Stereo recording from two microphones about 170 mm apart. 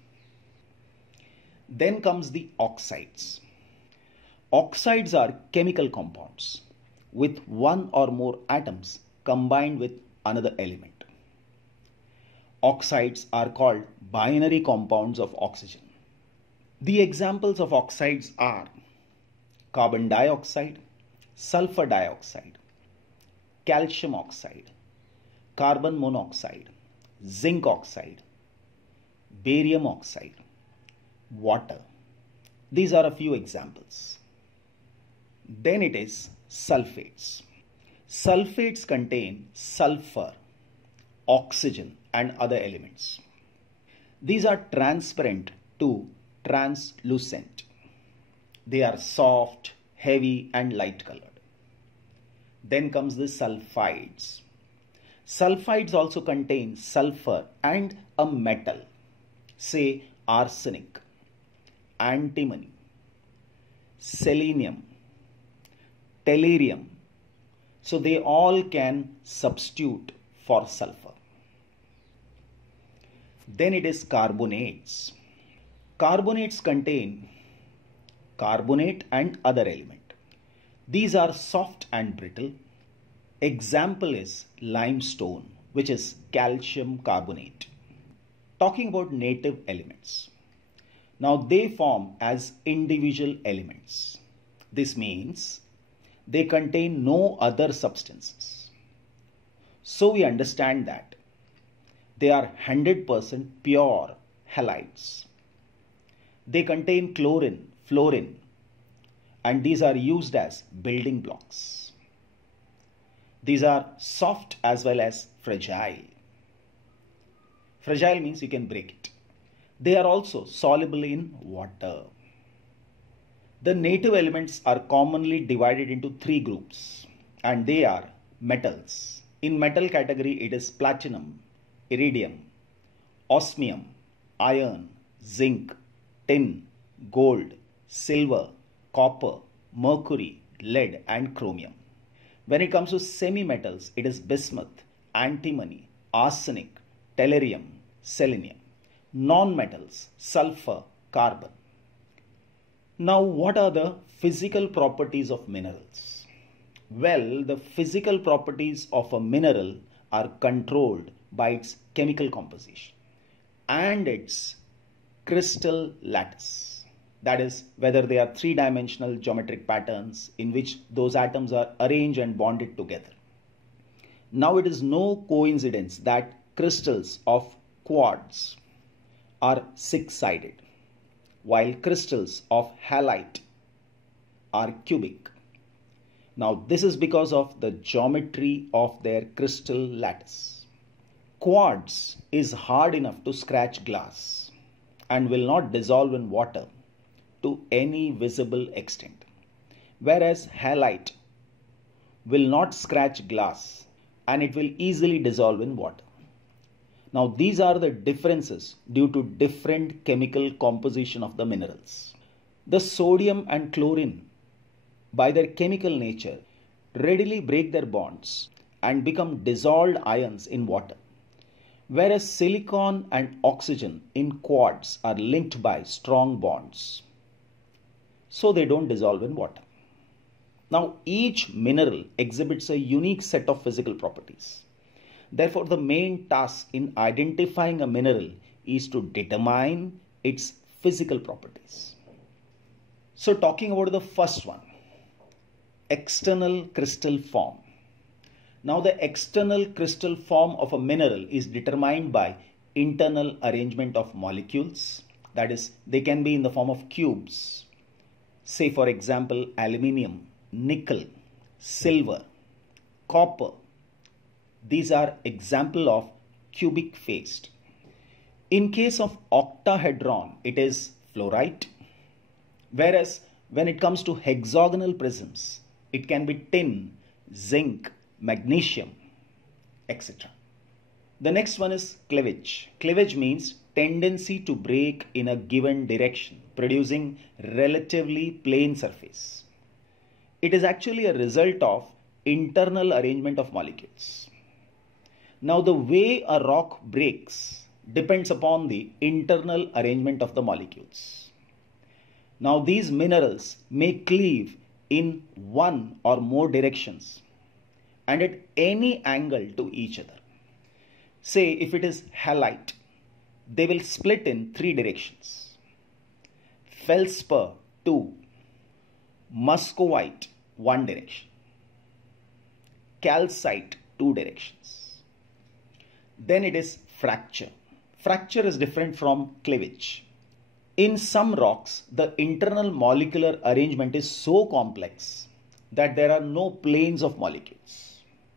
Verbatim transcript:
Then comes the oxides. Oxides are chemical compounds with one or more atoms combined with another element. Oxides are called binary compounds of oxygen. The examples of oxides are carbon dioxide, sulfur dioxide, calcium oxide, carbon monoxide, zinc oxide, barium oxide, water. These are a few examples. Then it is sulfates. Sulfates contain sulfur, oxygen and other elements. These are transparent to translucent. They are soft, heavy and light colored. Then comes the sulfides. Sulfides also contain sulfur and a metal, say arsenic, antimony, selenium, tellurium. So they all can substitute for sulfur. Then it is carbonates. Carbonates contain carbonate and other element. These are soft and brittle. Example is limestone, which is calcium carbonate. Talking about native elements. Now they form as individual elements. This means they contain no other substances. So we understand that they are one hundred percent pure halides. They contain chlorine, fluorine, and these are used as building blocks. These are soft as well as fragile. Fragile means you can break it. They are also soluble in water. The native elements are commonly divided into three groups, and they are metals. In metal category, it is platinum, iridium, osmium, iron, zinc, tin, gold, silver, copper, mercury, lead and chromium. When it comes to semi-metals, it is bismuth, antimony, arsenic, tellurium, selenium. Non-metals, sulfur, carbon. Now, what are the physical properties of minerals? Well, the physical properties of a mineral are controlled by its chemical composition and its crystal lattice. That is, whether they are three-dimensional geometric patterns in which those atoms are arranged and bonded together. Now, it is no coincidence that crystals of quartz are six-sided, while crystals of halite are cubic. Now this is because of the geometry of their crystal lattice. Quartz is hard enough to scratch glass and will not dissolve in water to any visible extent, whereas halite will not scratch glass and it will easily dissolve in water. Now these are the differences due to different chemical composition of the minerals. The sodium and chlorine, by their chemical nature, readily break their bonds and become dissolved ions in water, whereas silicon and oxygen in quartz are linked by strong bonds, so they don't dissolve in water. Now each mineral exhibits a unique set of physical properties. Therefore, the main task in identifying a mineral is to determine its physical properties. So talking about the first one, external crystal form. Now the external crystal form of a mineral is determined by internal arrangement of molecules. That is, they can be in the form of cubes. Say for example, aluminium, nickel, silver, copper. These are example of cubic phased. In case of octahedron, it is fluorite, whereas when it comes to hexagonal prisms, it can be tin, zinc, magnesium, et cetera. The next one is cleavage. Cleavage means tendency to break in a given direction, producing relatively plane surface. It is actually a result of internal arrangement of molecules. Now the way a rock breaks depends upon the internal arrangement of the molecules. Now these minerals may cleave in one or more directions and at any angle to each other. Say if it is halite, they will split in three directions. Feldspar, two. Muscovite, one direction. Calcite, two directions. Then it is fracture. Fracture is different from cleavage. In some rocks, the internal molecular arrangement is so complex that there are no planes of molecules.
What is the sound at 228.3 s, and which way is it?
Speech, 35° left (ahead or behind).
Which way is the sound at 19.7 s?
40° left (ahead or behind).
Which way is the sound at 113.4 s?
45° left (ahead or behind).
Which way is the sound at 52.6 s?
45° left (ahead or behind).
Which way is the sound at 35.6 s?
40° left (ahead or behind).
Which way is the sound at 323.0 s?
45° left (ahead or behind).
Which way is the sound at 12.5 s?
40° left (ahead or behind).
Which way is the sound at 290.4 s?
45° left (ahead or behind).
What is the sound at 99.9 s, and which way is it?
A man's voice, 40° left (ahead or behind).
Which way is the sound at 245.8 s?
45° left (ahead or behind).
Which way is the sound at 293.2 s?
40° left (ahead or behind).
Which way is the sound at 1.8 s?
40° left (ahead or behind).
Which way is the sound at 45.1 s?
40° left (ahead or behind).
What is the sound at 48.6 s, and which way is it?
Speech, 45° left (ahead or behind).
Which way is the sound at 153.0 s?
45° left (ahead or behind).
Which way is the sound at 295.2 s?
40° left (ahead or behind).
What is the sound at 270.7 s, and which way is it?
Speech, 45° left (ahead or behind).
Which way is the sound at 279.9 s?
50° left (ahead or behind).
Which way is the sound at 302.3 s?
40° left (ahead or behind).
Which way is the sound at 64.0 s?
45° left (ahead or behind).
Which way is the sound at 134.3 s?
40° left (ahead or behind).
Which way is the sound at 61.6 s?
45° left (ahead or behind).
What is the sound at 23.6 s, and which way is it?
A man's voice, 40° left (ahead or behind).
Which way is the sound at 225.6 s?
35° left (ahead or behind).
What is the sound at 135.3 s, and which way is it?
A man's voice, 45° left (ahead or behind).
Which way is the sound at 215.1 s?
35° left (ahead or behind).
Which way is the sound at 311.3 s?
45° left (ahead or behind).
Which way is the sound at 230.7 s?
40° left (ahead or behind).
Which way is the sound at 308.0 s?
45° left (ahead or behind).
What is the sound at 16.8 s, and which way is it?
Speech, 45° left (ahead or behind).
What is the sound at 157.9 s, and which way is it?
Speech, 40° left (ahead or behind).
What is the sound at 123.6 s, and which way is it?
A man's voice, 45° left (ahead or behind).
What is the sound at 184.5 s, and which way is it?
A man's voice, 35° left (ahead or behind).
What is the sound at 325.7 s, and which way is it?
Speech, 45° left (ahead or behind).